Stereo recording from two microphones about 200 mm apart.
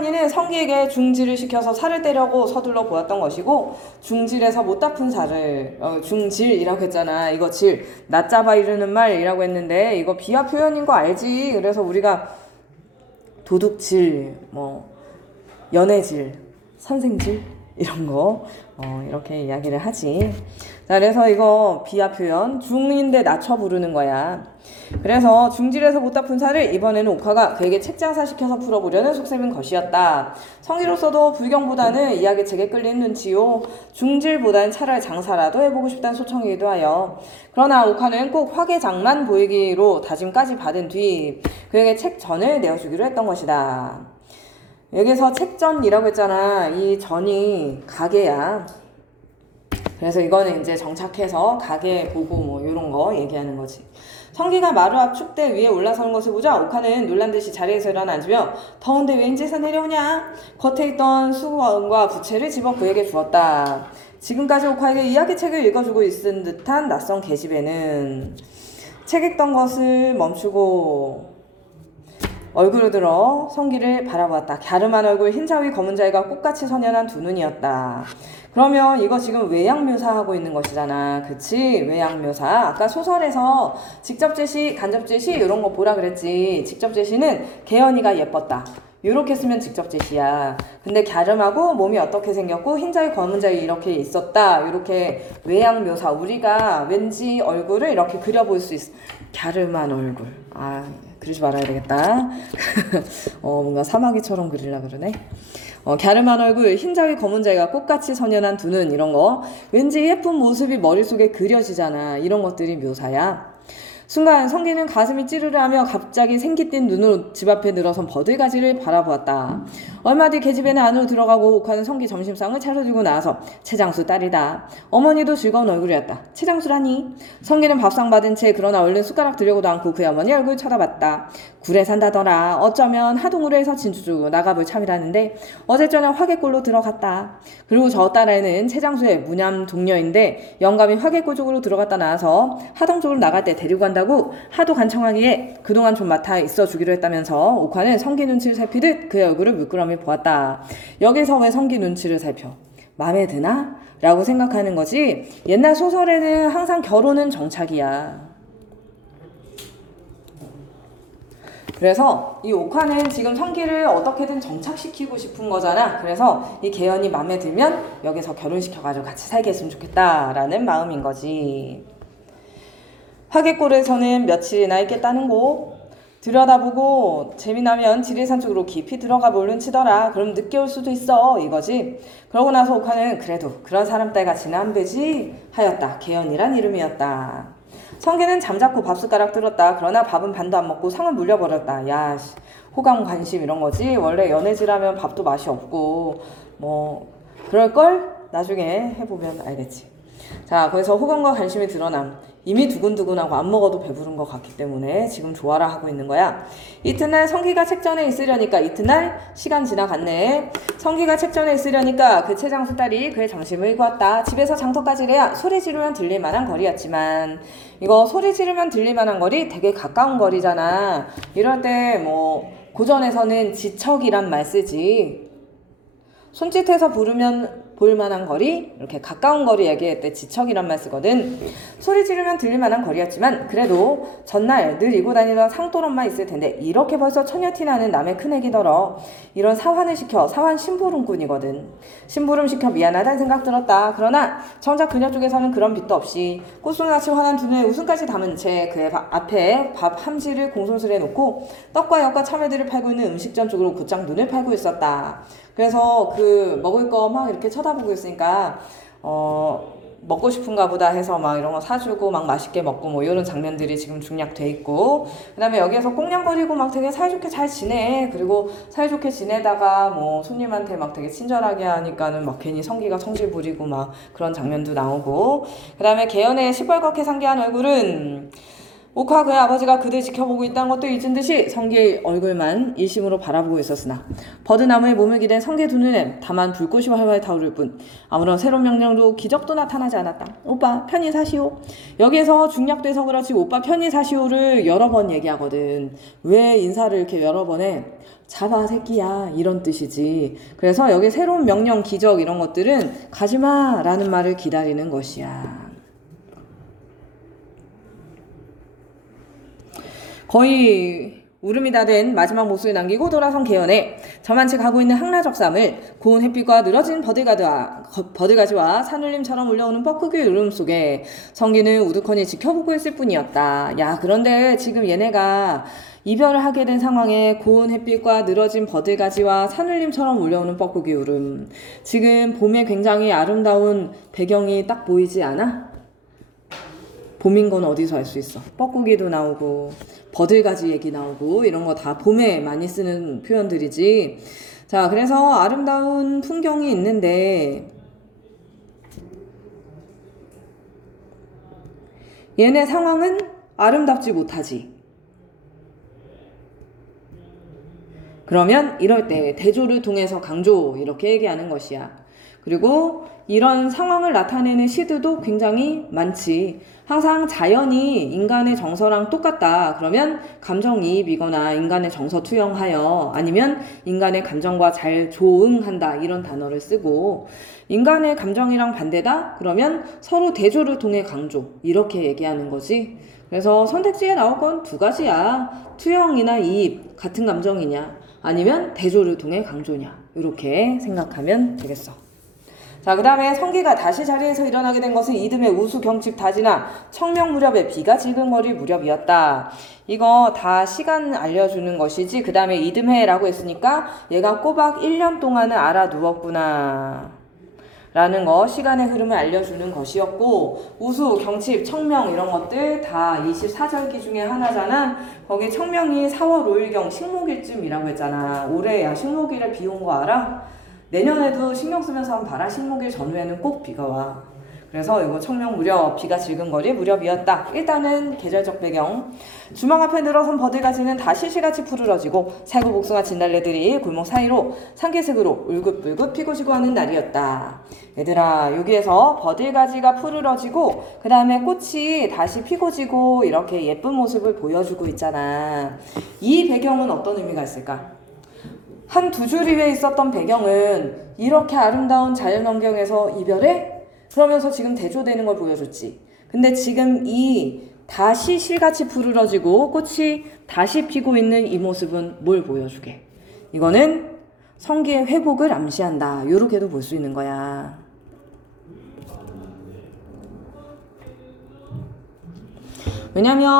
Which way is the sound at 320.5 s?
15° left (ahead or behind).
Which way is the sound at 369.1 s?
15° left (ahead or behind).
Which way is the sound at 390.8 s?
15° left (ahead or behind).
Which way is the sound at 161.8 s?
15° left (ahead or behind).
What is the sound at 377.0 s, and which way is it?
A woman's voice, 10° left (ahead or behind).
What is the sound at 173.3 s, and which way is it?
A woman's voice, 5° left (ahead or behind).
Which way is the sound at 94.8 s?
10° left (ahead or behind).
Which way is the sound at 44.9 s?
15° left (ahead or behind).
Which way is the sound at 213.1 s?
10° left (ahead or behind).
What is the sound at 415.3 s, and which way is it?
A woman's voice, 10° left (ahead or behind).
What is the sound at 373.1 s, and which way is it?
A woman's voice, 15° left (ahead or behind).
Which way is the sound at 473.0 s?
15° left (ahead or behind).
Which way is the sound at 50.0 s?
10° left (ahead or behind).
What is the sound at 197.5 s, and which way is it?
Speech, 5° left (ahead or behind).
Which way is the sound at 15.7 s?
10° left (ahead or behind).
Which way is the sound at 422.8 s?
15° left (ahead or behind).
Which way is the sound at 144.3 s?
30° left (ahead or behind).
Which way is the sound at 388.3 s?
45° left (ahead or behind).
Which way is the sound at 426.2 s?
5° left (ahead or behind).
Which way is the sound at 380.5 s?
45° left (ahead or behind).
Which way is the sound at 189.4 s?
10° left (ahead or behind).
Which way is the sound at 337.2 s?
15° left (ahead or behind).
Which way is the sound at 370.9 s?
15° left (ahead or behind).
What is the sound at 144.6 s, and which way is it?
A woman's voice, 10° left (ahead or behind).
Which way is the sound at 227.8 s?
5° left (ahead or behind).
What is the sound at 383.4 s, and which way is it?
Speech, 40° left (ahead or behind).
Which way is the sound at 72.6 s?
10° left (ahead or behind).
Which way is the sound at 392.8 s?
5° left (ahead or behind).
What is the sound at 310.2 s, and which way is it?
A woman's voice, 15° left (ahead or behind).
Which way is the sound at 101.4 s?
15° left (ahead or behind).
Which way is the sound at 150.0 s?
10° left (ahead or behind).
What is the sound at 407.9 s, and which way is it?
A woman's voice, 5° left (ahead or behind).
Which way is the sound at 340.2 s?
15° left (ahead or behind).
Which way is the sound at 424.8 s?
10° left (ahead or behind).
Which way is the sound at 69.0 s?
15° left (ahead or behind).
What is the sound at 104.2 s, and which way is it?
A woman's voice, 15° left (ahead or behind).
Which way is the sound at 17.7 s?
10° left (ahead or behind).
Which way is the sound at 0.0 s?
5° left (ahead or behind).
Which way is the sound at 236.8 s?
10° left (ahead or behind).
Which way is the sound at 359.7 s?
45° left (ahead or behind).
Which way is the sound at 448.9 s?
10° left (ahead or behind).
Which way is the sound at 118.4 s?
15° left (ahead or behind).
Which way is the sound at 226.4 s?
45° left (ahead or behind).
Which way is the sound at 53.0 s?
20° left (ahead or behind).